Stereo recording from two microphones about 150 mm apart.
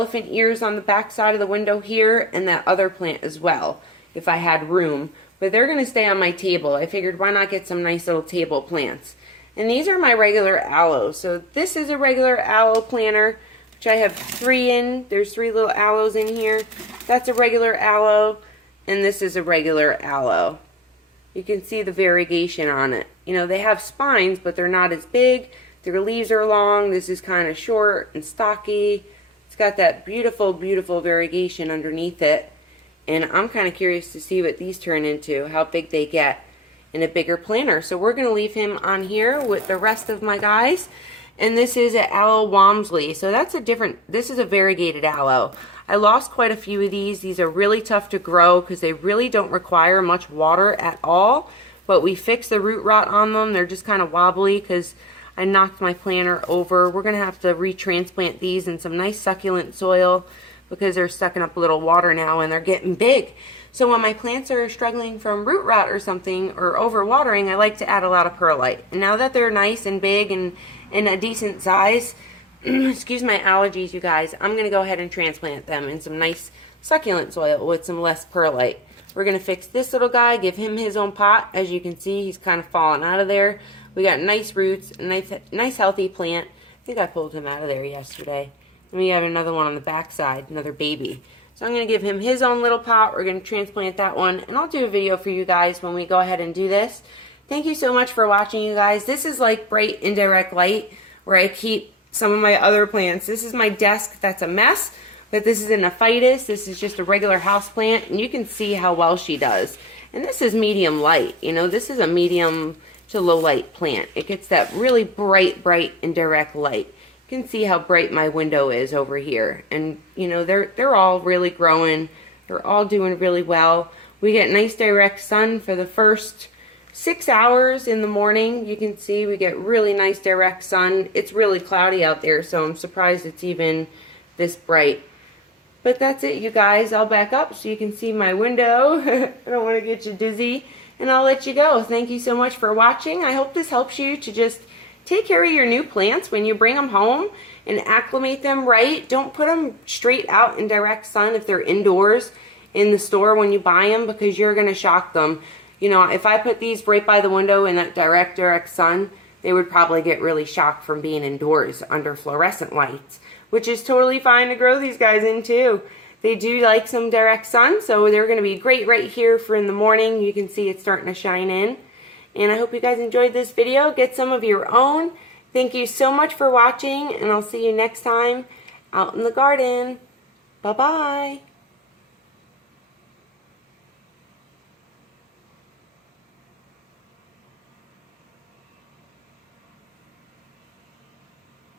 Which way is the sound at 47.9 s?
40° left (ahead or behind).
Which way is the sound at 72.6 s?
30° left (ahead or behind).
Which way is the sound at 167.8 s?
40° left (ahead or behind).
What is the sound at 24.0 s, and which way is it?
A woman's voice, 35° left (ahead or behind).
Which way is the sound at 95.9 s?
35° left (ahead or behind).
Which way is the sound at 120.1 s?
40° left (ahead or behind).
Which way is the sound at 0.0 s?
35° left (ahead or behind).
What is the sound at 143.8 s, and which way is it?
Speech, 30° left (ahead or behind).